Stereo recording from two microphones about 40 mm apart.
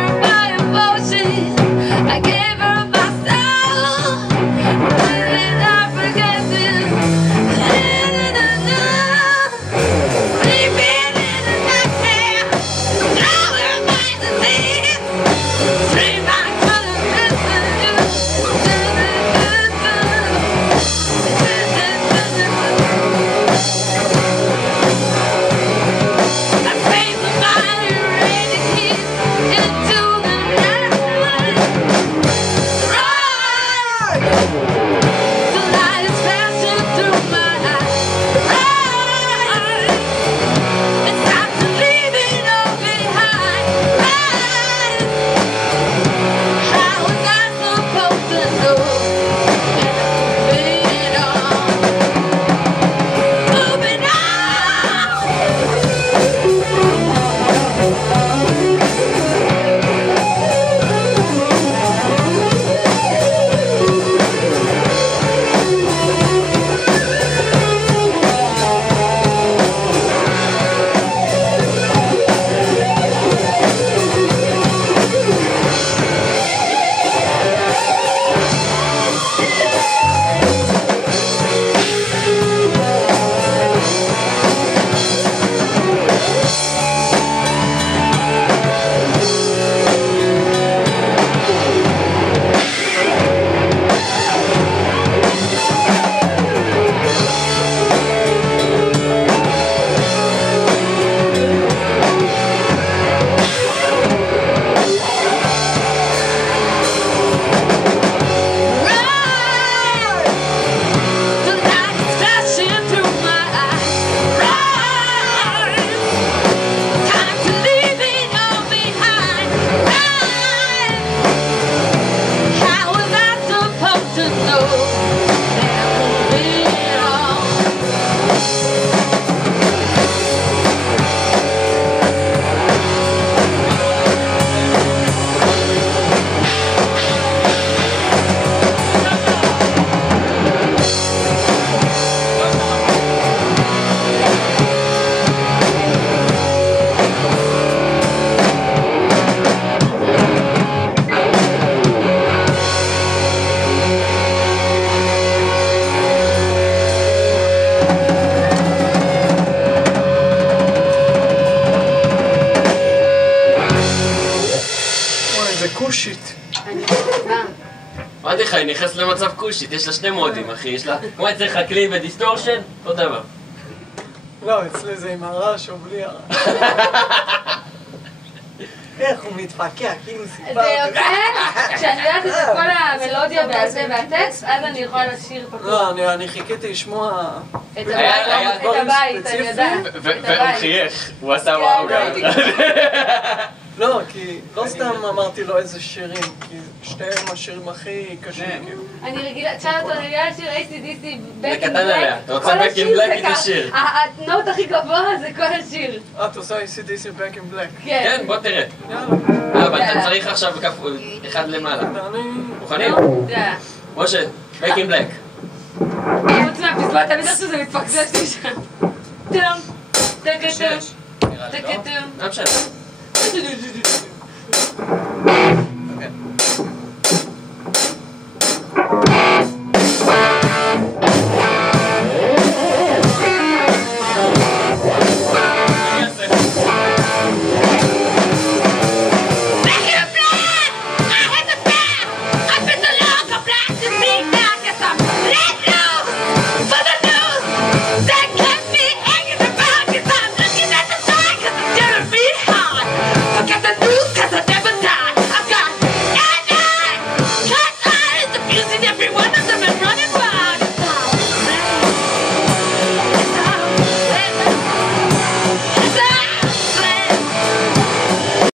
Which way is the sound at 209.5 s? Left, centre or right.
Centre.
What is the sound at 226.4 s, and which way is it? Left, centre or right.
Music, centre.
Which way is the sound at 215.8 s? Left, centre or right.
Centre.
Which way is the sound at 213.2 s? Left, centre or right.
Centre.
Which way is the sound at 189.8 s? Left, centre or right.
Left.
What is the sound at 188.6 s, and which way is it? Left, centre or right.
A man's voice, centre.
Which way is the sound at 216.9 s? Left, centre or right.
Centre.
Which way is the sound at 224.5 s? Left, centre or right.
Centre.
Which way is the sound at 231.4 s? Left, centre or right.
Centre.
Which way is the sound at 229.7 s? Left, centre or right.
Centre.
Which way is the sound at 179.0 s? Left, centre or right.
Centre.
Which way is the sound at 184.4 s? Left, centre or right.
Centre.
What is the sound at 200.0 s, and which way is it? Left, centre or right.
A woman's voice, centre.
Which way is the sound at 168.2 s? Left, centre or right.
Left.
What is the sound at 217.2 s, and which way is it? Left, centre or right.
A woman's voice, centre.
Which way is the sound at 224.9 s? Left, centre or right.
Centre.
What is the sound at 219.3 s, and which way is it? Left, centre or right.
Speech, centre.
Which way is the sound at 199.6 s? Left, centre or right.
Centre.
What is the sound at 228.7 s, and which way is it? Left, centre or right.
Music, centre.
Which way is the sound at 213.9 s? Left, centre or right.
Left.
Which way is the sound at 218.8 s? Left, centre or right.
Centre.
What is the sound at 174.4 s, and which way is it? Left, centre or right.
Speech, centre.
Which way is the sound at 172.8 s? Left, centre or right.
Left.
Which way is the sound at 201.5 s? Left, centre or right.
Centre.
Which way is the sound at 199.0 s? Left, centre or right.
Centre.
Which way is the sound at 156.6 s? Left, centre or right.
Centre.